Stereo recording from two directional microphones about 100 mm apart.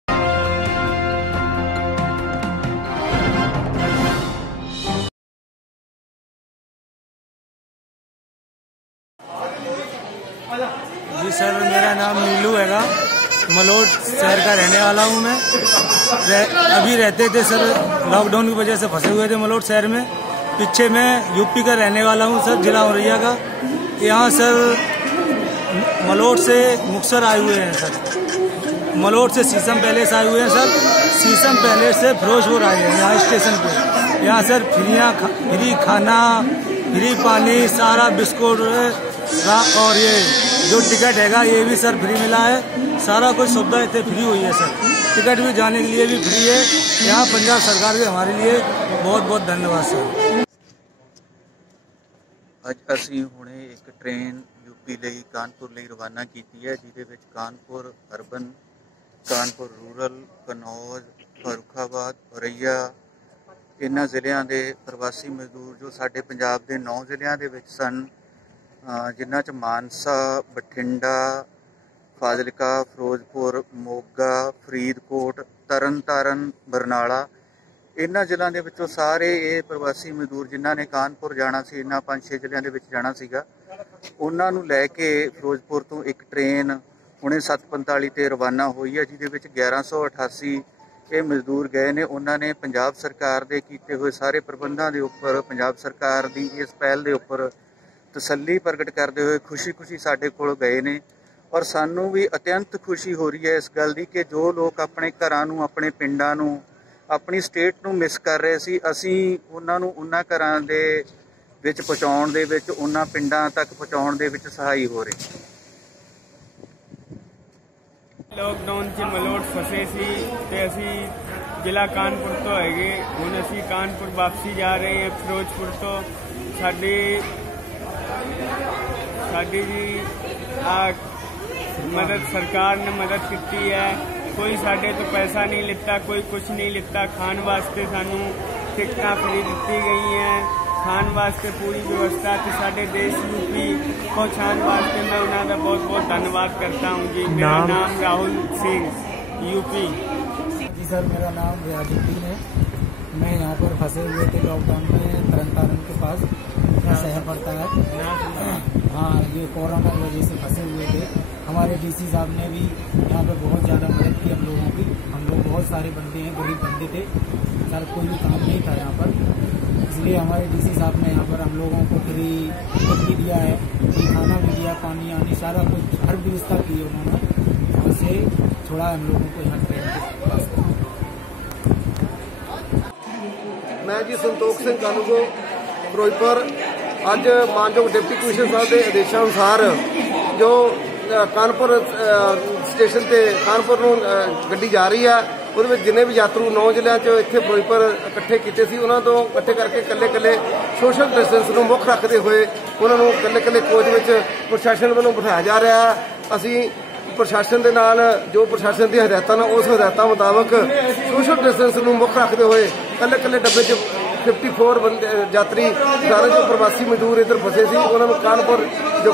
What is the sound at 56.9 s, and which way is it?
Speech, 35° left (ahead or behind).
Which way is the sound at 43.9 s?
Centre (ahead or behind).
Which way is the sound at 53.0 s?
Centre (ahead or behind).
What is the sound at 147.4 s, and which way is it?
Speech, 10° left (ahead or behind).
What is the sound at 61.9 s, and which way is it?
Speech, 5° left (ahead or behind).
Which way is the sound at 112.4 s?
15° left (ahead or behind).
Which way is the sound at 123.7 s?
35° left (ahead or behind).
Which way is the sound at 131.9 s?
30° left (ahead or behind).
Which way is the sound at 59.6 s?
30° left (ahead or behind).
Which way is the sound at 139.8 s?
40° left (ahead or behind).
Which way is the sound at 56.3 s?
30° right (ahead or behind).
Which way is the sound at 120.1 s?
30° left (ahead or behind).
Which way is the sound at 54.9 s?
30° left (ahead or behind).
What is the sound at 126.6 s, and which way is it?
Speech, 25° left (ahead or behind).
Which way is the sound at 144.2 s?
35° left (ahead or behind).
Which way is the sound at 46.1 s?
45° right (ahead or behind).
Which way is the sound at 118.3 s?
40° left (ahead or behind).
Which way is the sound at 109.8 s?
5° left (ahead or behind).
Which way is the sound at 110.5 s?
30° left (ahead or behind).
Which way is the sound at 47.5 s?
Centre (ahead or behind).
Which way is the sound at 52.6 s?
5° right (ahead or behind).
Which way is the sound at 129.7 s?
30° left (ahead or behind).